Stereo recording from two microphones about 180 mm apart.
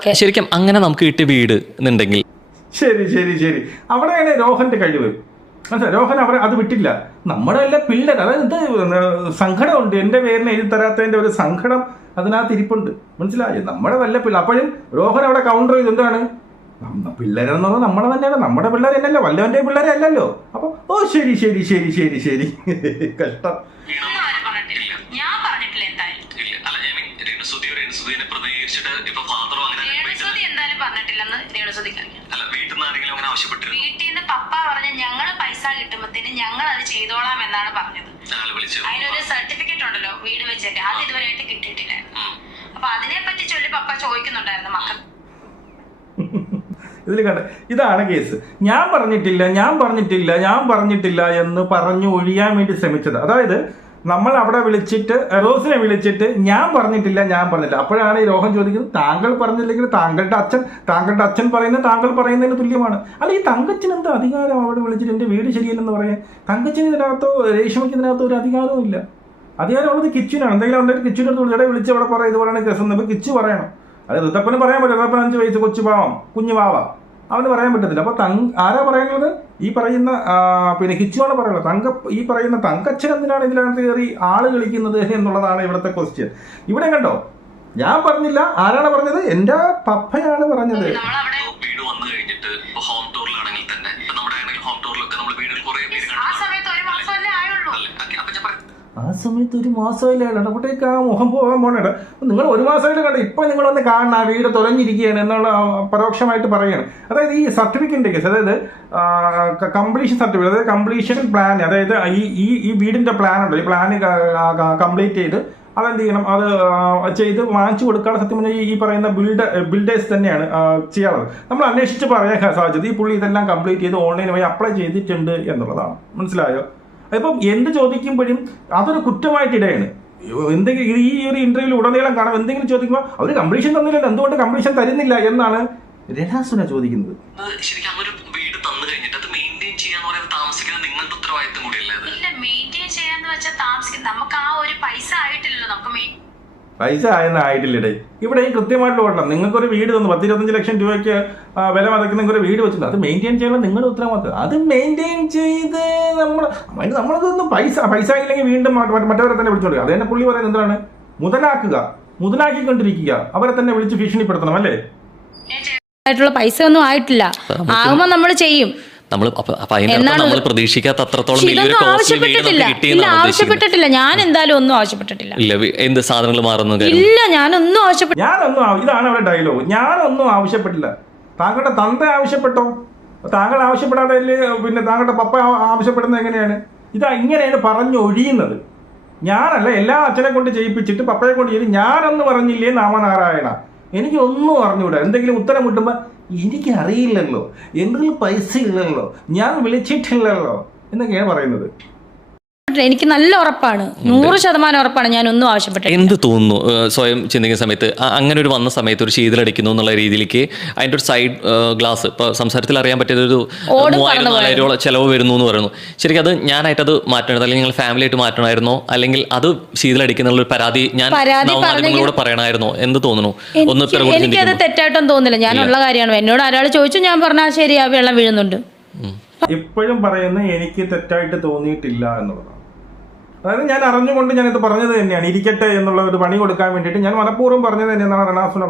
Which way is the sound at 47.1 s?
10° right (ahead or behind).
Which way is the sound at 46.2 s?
20° right (ahead or behind).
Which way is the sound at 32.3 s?
Centre (ahead or behind).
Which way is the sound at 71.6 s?
10° right (ahead or behind).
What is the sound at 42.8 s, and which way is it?
A woman's voice, centre (ahead or behind).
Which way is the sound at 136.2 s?
Centre (ahead or behind).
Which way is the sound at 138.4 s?
Centre (ahead or behind).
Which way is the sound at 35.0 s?
Centre (ahead or behind).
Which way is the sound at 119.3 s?
5° right (ahead or behind).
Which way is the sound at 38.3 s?
Centre (ahead or behind).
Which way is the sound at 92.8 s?
Centre (ahead or behind).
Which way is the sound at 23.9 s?
Centre (ahead or behind).